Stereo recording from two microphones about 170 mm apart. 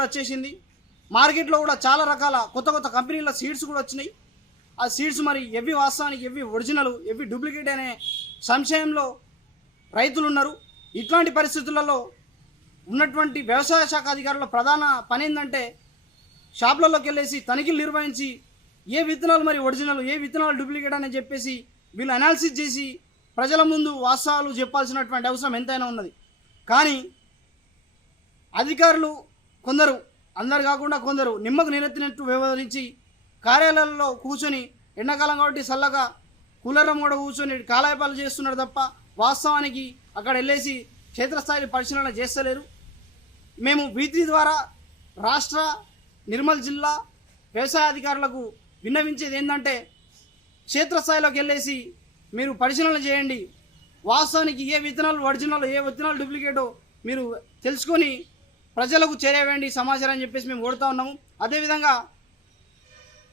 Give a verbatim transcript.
వచ్చేసింది. మార్కెట్లో కూడా చాలా రకాల కొత్త కొత్త కంపెనీల సీడ్స్ కూడా వచ్చినాయి. ఆ సీడ్స్ మరి ఎవి వాస్తవానికి ఎవి ఒరిజినల్ ఎవి డూప్లికేట్ అనే సంశయంలో రైతులు ఉన్నారు. ఇట్లాంటి పరిస్థితులలో ఉన్నటువంటి వ్యవసాయ శాఖ అధికారుల ప్రధాన పని ఏంటంటే షాపులలోకి వెళ్ళేసి తనిఖీలు నిర్వహించి ఏ విత్తనాలు మరి ఒరిజినల్ ఏ విత్తనాలు డూప్లికేట్ అని చెప్పేసి వీళ్ళు అనాలిసిస్ చేసి ప్రజల ముందు వాస్తవాలు చెప్పాల్సినటువంటి అవసరం ఎంతైనా ఉన్నది. కానీ అధికారులు కొందరు, అందరు కాకుండా కొందరు నిమ్మకు నీరెత్తినట్టు వ్యవహరించి కార్యాలయాల్లో కూర్చొని ఎండాకాలం కాబట్టి చల్లగా కూలర్ కూడా కూర్చొని కాలాయపాలు చేస్తున్నారు తప్ప వాస్తవానికి అక్కడ వెళ్ళేసి క్షేత్రస్థాయి పరిశీలన చేస్తలేరు. మేము వీత్రి ద్వారా రాష్ట్ర నిర్మల్ జిల్లా వ్యవసాయ అధికారులకు విన్నవించేది ఏంటంటే క్షేత్రస్థాయిలోకి వెళ్ళేసి మీరు పరిశీలన చేయండి. వాస్తవానికి ఏ విత్తనాలు ఒరిజినల్ ఏ విత్తనాలు డూప్లికేటో మీరు తెలుసుకొని ప్రజలకు చేరవేయండి సమాచారం అని చెప్పేసి మేము కోరుతా ఉన్నాము. అదేవిధంగా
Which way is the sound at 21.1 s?
35° left (ahead or behind).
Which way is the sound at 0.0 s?
30° left (ahead or behind).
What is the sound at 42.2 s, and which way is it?
A man's voice, 35° left (ahead or behind).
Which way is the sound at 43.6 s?
35° left (ahead or behind).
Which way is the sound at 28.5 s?
35° left (ahead or behind).